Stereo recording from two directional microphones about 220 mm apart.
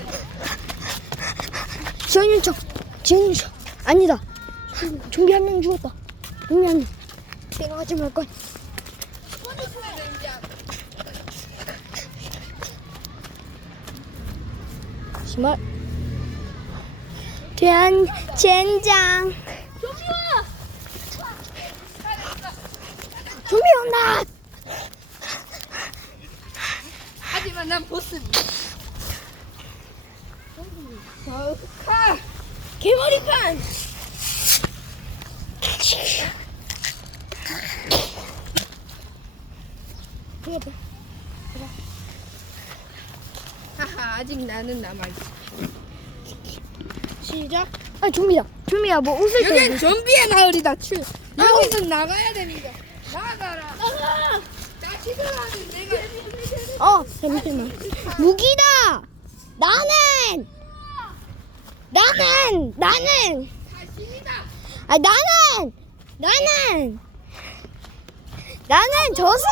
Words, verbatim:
지원인 척. 지원인 척. 아니다. 좀비 한 명 죽었다. 좀비 한 명. 내가 하지 말걸. 심할. 젠, 젠장. 좀비 와! 좀비 온다! 하지만 난 보스입니다. 가! 개머리판! 죽었다. 하하, 아직 나는 남아있어. 시작. 아, 좀비다. 좀비야, 뭐 웃을 때. 여긴 좀비의 마을이다. 추. 여기는 나가야 되니까. 나가라. 나가. 나 지금하면 내가. 어, 잠시만. 무기다. 나는. 나는. 나는. 자신이다. 아, 나는. 나는. 나는 저승.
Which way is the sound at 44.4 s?
50° right (ahead or behind).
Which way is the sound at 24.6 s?
25° right (ahead or behind).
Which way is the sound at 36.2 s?
30° left (ahead or behind).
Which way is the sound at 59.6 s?
20° right (ahead or behind).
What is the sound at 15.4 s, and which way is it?
Speech, 30° right (ahead or behind).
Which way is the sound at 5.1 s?
45° right (ahead or behind).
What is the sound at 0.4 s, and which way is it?
Wood, 5° right (ahead or behind).